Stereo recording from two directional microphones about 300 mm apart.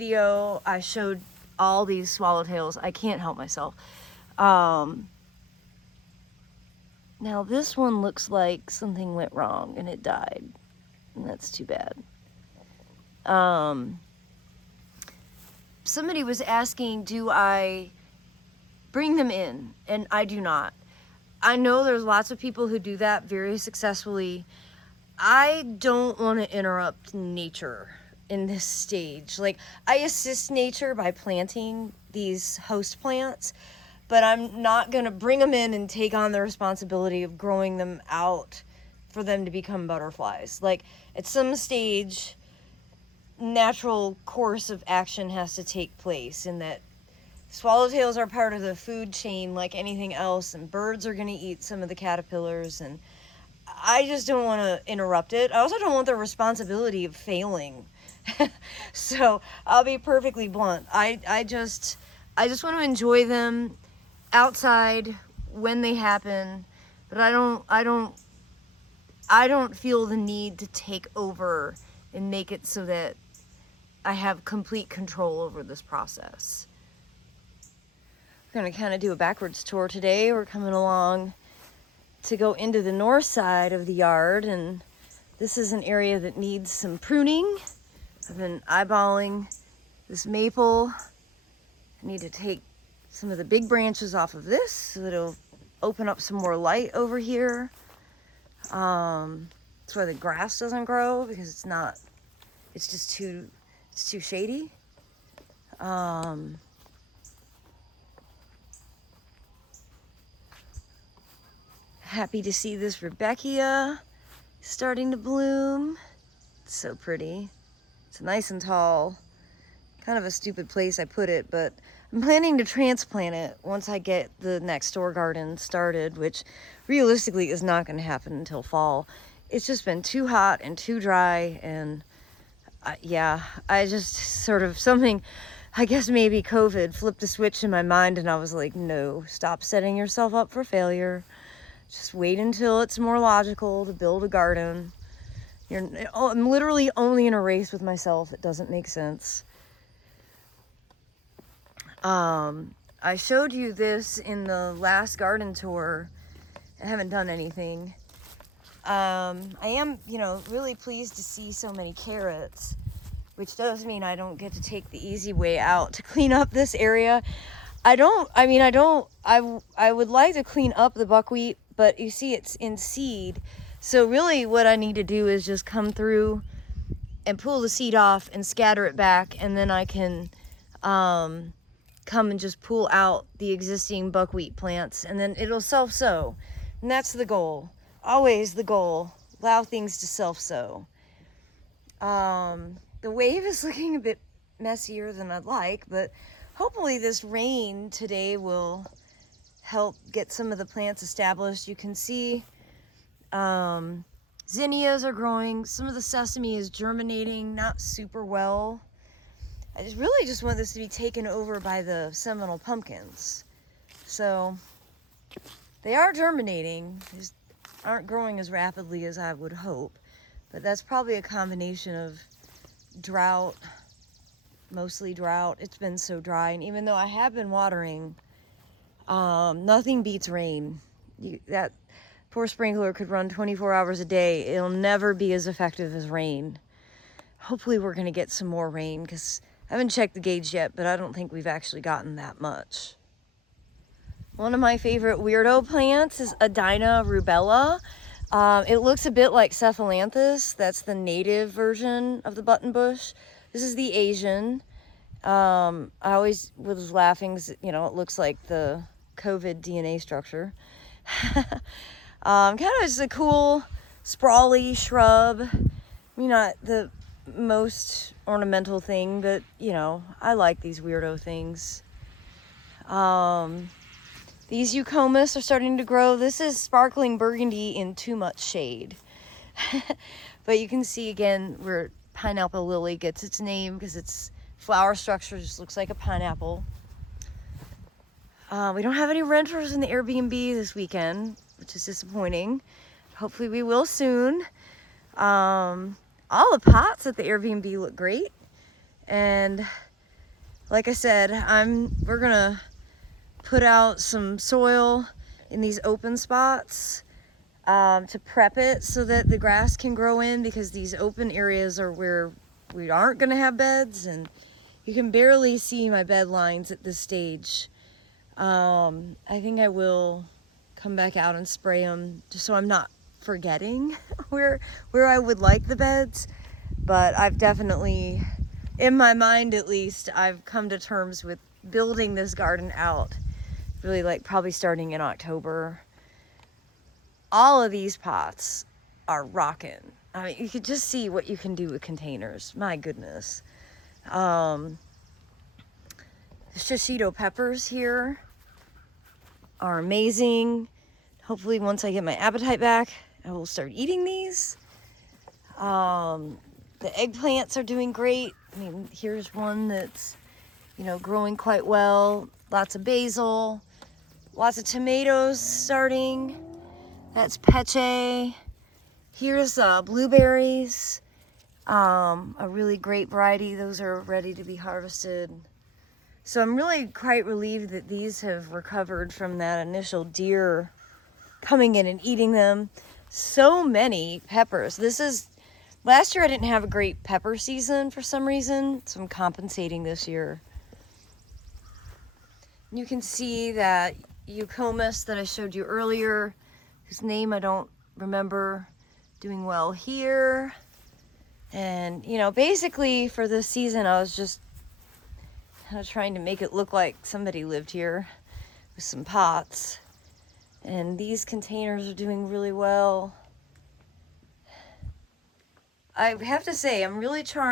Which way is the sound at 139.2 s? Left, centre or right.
Centre.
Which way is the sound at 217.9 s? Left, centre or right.
Centre.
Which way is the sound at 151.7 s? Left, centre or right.
Centre.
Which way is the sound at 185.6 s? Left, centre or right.
Centre.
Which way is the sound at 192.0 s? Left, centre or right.
Centre.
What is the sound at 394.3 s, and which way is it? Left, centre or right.
Speech, centre.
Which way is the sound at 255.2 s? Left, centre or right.
Centre.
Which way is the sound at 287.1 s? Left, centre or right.
Centre.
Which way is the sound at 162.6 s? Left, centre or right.
Centre.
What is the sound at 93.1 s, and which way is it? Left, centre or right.
A woman's voice, centre.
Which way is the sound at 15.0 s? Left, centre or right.
Centre.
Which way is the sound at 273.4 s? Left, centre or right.
Centre.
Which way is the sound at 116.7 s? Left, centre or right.
Centre.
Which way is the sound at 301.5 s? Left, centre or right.
Centre.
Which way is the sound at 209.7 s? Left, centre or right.
Centre.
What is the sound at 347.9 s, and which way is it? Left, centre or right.
Speech, centre.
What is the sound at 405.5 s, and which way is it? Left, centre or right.
Speech, centre.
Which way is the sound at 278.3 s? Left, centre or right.
Centre.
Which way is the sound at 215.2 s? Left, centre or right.
Centre.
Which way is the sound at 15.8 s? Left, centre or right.
Centre.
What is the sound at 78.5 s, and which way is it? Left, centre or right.
Speech, centre.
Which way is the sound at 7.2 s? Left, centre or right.
Centre.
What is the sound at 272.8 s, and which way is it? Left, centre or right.
Speech, centre.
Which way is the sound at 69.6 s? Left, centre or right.
Centre.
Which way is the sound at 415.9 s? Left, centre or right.
Centre.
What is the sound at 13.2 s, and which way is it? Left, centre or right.
Speech, centre.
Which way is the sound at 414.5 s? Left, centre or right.
Centre.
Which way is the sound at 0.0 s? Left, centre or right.
Centre.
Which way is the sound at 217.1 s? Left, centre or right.
Centre.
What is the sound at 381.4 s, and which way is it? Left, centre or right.
Speech, centre.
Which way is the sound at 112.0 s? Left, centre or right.
Centre.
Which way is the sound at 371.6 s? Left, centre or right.
Centre.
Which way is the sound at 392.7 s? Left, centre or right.
Centre.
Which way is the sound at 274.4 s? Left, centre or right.
Centre.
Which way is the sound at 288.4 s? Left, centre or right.
Centre.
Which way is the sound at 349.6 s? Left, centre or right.
Centre.